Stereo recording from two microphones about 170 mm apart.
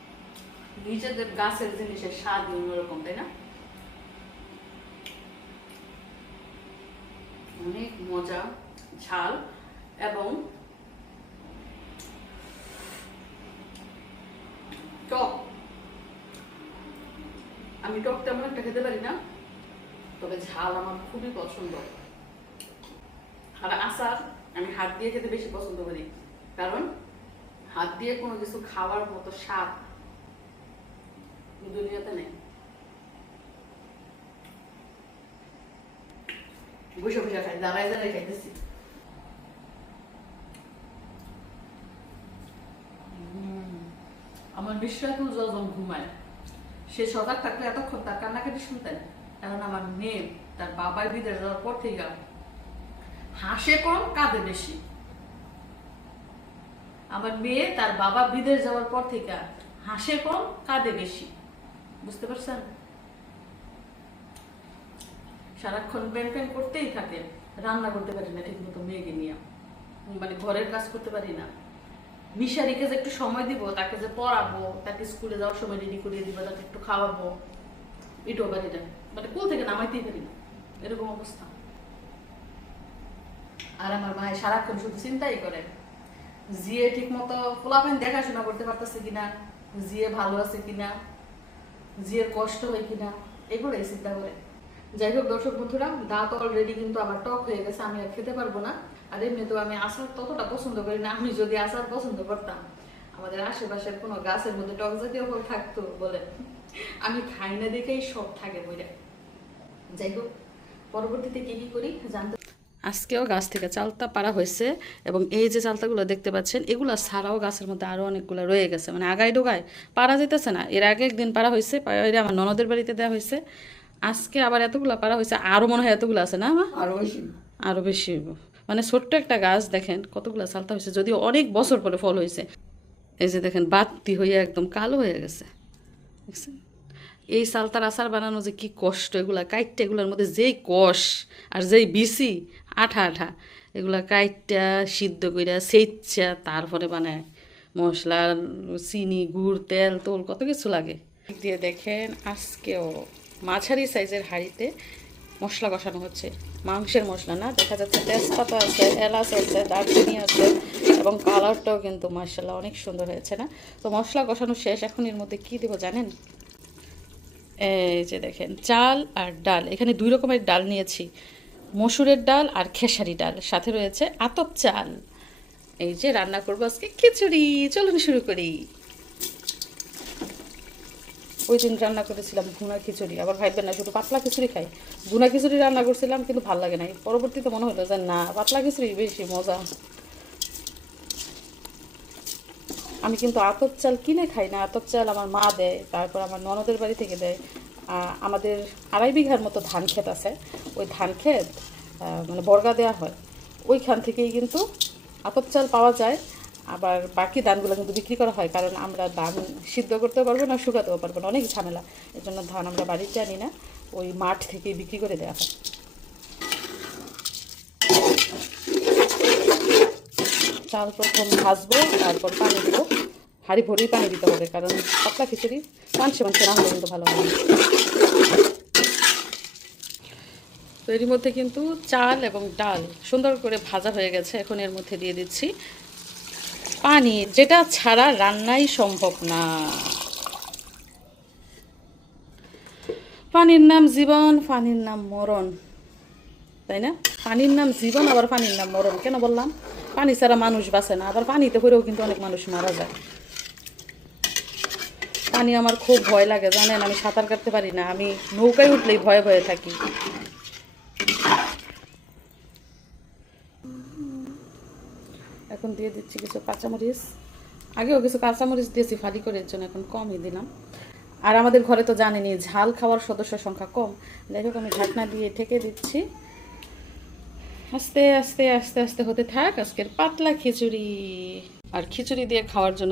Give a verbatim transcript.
নিজেদের গাছের জিনিসের স্বাদ অন্যরকম, তাই না? অনেক মজা, ঝাল এবং টক। আমি টক তেমন একটা খেতে পারি না, তবে ঝাল আমার খুবই পছন্দ। আর আচার আমি হাত দিয়ে খেতে বেশি পছন্দ করি, কারণ হাত দিয়ে কোনো কিছু খাওয়ার মতো স্বাদ দুনিয়াতে নেই। বসে বসে খাই, দাঁড়ায় দাঁড়ায় খাইতেছি। আমার বিশ্বাসও যখন ঘুমায়, সে সজাগ থাকলে এতক্ষণ তার কান্নাকাটি শুনতেন, কারণ আমার মেয়ে তার বাবার বিদেশ যাওয়ার পর থেকে হাসে কম, কাঁদে বেশি। আমার মেয়ে তার বাবা বিদেশ যাওয়ার পর থেকে হাসে কম, কাঁদে বেশি। বুঝতে পারছেন? সারাক্ষণ প্যান প্যান করতেই থাকে, রান্না করতে পারি না ঠিক মতো মেয়েকে নিয়ে, মানে ঘরের কাজ করতে পারি না। মিশারিকে যে একটু সময় দিব, তাকে যে পড়াবো, তাকে স্কুলে যাওয়ার সময় রেডি করিয়ে দিব, তাকে একটু খাওয়াবো, এটাও পারি না, মানে কোল থেকে নামাইতেই পারি না, এরকম অবস্থা। আর আমার মায়ের সারাক্ষণ শুধু চিন্তাই করে, জিয়ে ঠিক মতো পোলাপান দেখাশোনা করতে পারতেছে কিনা, জিয়ে ভালো আছে কিনা, জিয়ের কষ্ট হয় কিনা, এগুলোই চিন্তা করে। যাই হোক দর্শক বন্ধুরা, দাঁত অলরেডি কিন্তু আমার টক হয়ে গেছে, আমি আর খেতে পারবো না। আর এমনিতেও আমি আচার ততটা পছন্দ করি না। আমি যদি আচার পছন্দ করতাম, আমাদের আশেপাশের কোনো গাছের মধ্যে টক জাতীয় ফল থাকতো বলেন? আমি খাই না দেখেই সব থাকে বইটা। যাই হোক, পরবর্তীতে কি কি করি জানতে। আজকেও গাছ থেকে চালতা পাড়া হয়েছে, এবং এই যে চালতাগুলো দেখতে পাচ্ছেন, এগুলো ছাড়াও গাছের মধ্যে আরও অনেকগুলো রয়ে গেছে, মানে আগায় ডোগায় পাড়া যেতেছে না। এর আগে একদিন পাড়া হয়েছে, আমার ননদের বাড়িতে দেওয়া হয়েছে। আজকে আবার এতগুলো পাড়া হয়েছে, আরও মনে হয় এতগুলো আছে না? আরও বেশি, আরও বেশি। মানে ছোট্ট একটা গাছ, দেখেন কতগুলো চালতা হয়েছে, যদিও অনেক বছর পরে ফল হয়েছে। এই যে দেখেন বাতি হয়ে একদম কালো হয়ে গেছে, দেখছেন? এই চালতার আচার বানানো যে কি কষ্ট, এগুলা কাইটটা, এগুলোর মধ্যে যেই কষ আর যেই বিসি আঠা আঠা, এগুলা কাইটটা সিদ্ধ কইরা সেচ্চা তারপরে বানায়। মশলা, চিনি, গুড়, তেল, তোল কত কিছু লাগে দিয়ে। দেখেন আজকেও মাঝারি সাইজের হাঁড়িতে মশলা কষানো হচ্ছে, মাংসের মশলা না, দেখা যাচ্ছে তেজপাতা আছে, এলাচ আছে, দারচিনি আছে, এবং কালারটাও কিন্তু মাশাআল্লাহ অনেক সুন্দর হয়েছে না? তো মশলা কষানো শেষ। এখন এর মধ্যে কী দেবো জানেন? এই যে দেখেন চাল আর ডাল, এখানে দুই রকমের ডাল নিয়েছি, মসুরের ডাল আর খেসারি ডাল, সাথে রয়েছে আতপ চাল। এই যে রান্না করবো আজকে খিচুড়ি। চলুন শুরু করি। ওই দিন রান্না করেছিলাম ভুনা খিচুড়ি, আবার ভাববেন না শুধু পাতলা খিচুড়ি খাই। ভুনা খিচুড়ি রান্না করছিলাম কিন্তু ভালো লাগে নাই, পরবর্তীতে মনে হলো যে না, পাতলা খিচুড়ি বেশি মজা। আমি কিন্তু আতপ চাল কিনে খাই না, আতপ চাল আমার মা দেয়, তারপর আমার ননদের বাড়ি থেকে দেয়। আমাদের আড়াই বিঘার মতো ধান ক্ষেত আছে, ওই ধান ক্ষেত মানে বর্গা দেওয়া হয়, ওইখান থেকেই কিন্তু আতপ চাল পাওয়া যায়। আবার বাকি ধানগুলো কিন্তু বিক্রি করা হয়, কারণ আমরা ধান সিদ্ধ করতেও পারবো না, শুকাতেও পারবো না, অনেক ঝামেলা। এর জন্য ধান আমরা বাড়িতে আনি না, ওই মাঠ থেকেই বিক্রি করে দেওয়া হয়। চাল প্রথম ভাজবো, তারপর পানি দেবো, হাঁড়ি ভরেই পানি দিতে হবে, কারণ পাতলা খিচুড়ি মাংসে মাংসে না হলে কিন্তু ভালো হয়। তো এর মধ্যে কিন্তু চাল এবং ডাল সুন্দর করে ভাজা হয়ে গেছে। এখন এর মধ্যে দিয়ে দিচ্ছি পানি, যেটা ছাড়া রান্নাই সম্ভব না। পানির নাম জীবন, পানির নাম মরণ, তাই না? পানির নাম জীবন, আবার পানির নাম মরণ। কেন বললাম? পানি ছাড়া মানুষ বাঁচে না, আবার পানিতে পড়েও কিন্তু অনেক মানুষ মারা যায়। পানি আমার খুব ভয় লাগে জানেন, আমি সাঁতার কাটতে পারি না, আমি নৌকায় উঠলেই ভয়ে ভয়ে থাকি। এখন দিয়ে দিচ্ছি কিছু কাঁচামরিচ, আগেও কিছু কাঁচামরিচ দিয়েছি ফালি করে, এর জন্য এখন কমই দিলাম। আর আমাদের ঘরে তো জানেনি ঝাল খাওয়ার সদস্য সংখ্যা কম, যাই হোক আমি ঢাকনা দিয়ে ঢেকে দিচ্ছি। আস্তে আস্তে আস্তে আস্তে হতে থাক আজকের পাতলা খিচুড়ি। আর খিচুড়ি দিয়ে খাওয়ার জন্য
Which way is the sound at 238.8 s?
15° left (ahead or behind).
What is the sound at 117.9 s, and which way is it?
Speech, 5° right (ahead or behind).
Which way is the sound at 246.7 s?
10° right (ahead or behind).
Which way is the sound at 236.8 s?
Centre (ahead or behind).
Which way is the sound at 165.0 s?
5° right (ahead or behind).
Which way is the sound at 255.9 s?
15° left (ahead or behind).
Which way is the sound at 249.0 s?
5° right (ahead or behind).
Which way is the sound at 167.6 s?
Centre (ahead or behind).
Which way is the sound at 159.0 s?
Centre (ahead or behind).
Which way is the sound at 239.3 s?
5° right (ahead or behind).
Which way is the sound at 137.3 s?
5° right (ahead or behind).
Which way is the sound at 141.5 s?
Centre (ahead or behind).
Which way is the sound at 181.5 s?
5° right (ahead or behind).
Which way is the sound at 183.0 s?
10° right (ahead or behind).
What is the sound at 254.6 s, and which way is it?
Dishes, 20° left (ahead or behind).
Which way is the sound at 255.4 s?
10° right (ahead or behind).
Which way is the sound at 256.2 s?
10° right (ahead or behind).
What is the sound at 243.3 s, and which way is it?
A woman's voice, 5° right (ahead or behind).